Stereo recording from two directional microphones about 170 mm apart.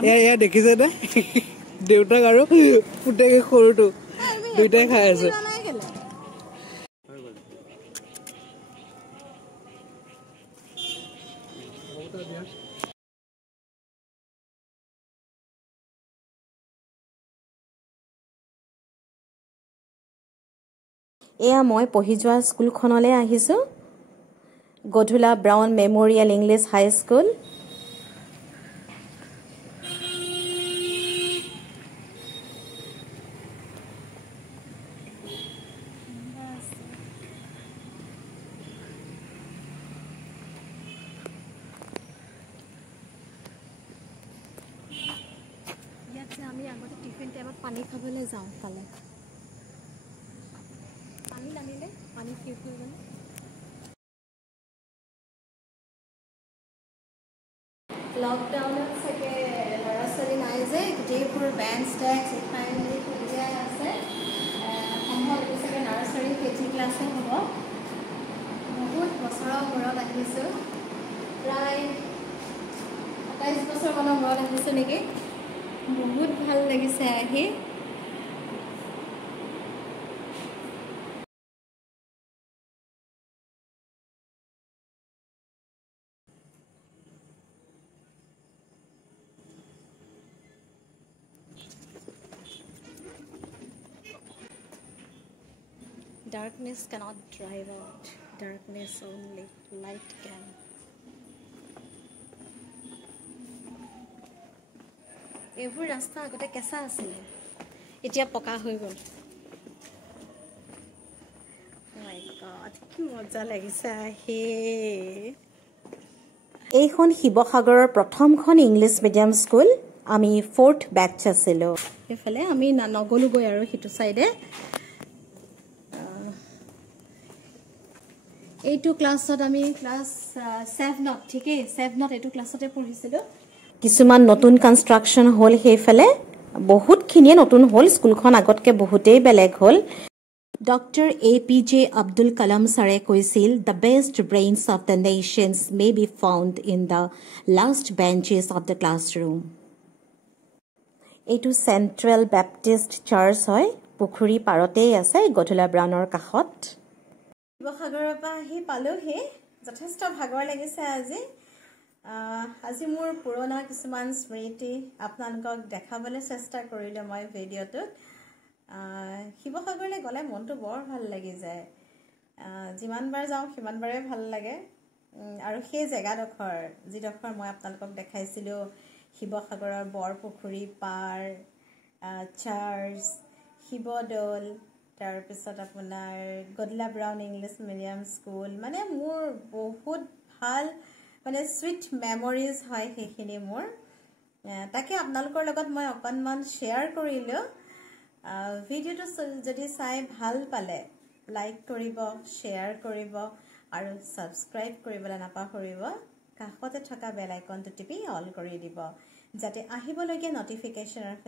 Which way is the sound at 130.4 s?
55° right (ahead or behind).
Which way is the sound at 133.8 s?
5° right (ahead or behind).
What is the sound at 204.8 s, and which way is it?
Speech, 15° left (ahead or behind).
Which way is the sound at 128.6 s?
70° right (ahead or behind).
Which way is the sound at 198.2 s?
15° left (ahead or behind).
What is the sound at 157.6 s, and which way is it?
A woman's voice, 15° left (ahead or behind).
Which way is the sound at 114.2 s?
45° left (ahead or behind).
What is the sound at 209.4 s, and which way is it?
Speech, 10° left (ahead or behind).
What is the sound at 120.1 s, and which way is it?
A woman's voice, 5° right (ahead or behind).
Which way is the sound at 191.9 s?
15° left (ahead or behind).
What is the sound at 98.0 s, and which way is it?
A woman's voice, 90° left.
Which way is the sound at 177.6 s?
25° left (ahead or behind).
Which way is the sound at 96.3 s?
55° left (ahead or behind).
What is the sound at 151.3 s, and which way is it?
A woman's voice, 10° right (ahead or behind).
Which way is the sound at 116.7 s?
20° right (ahead or behind).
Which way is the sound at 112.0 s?
15° left (ahead or behind).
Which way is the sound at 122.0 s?
45° right (ahead or behind).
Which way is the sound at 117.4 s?
15° right (ahead or behind).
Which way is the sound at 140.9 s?
30° right (ahead or behind).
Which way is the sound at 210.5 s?
30° left (ahead or behind).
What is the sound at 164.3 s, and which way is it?
A woman's voice, 10° left (ahead or behind).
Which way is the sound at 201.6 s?
15° left (ahead or behind).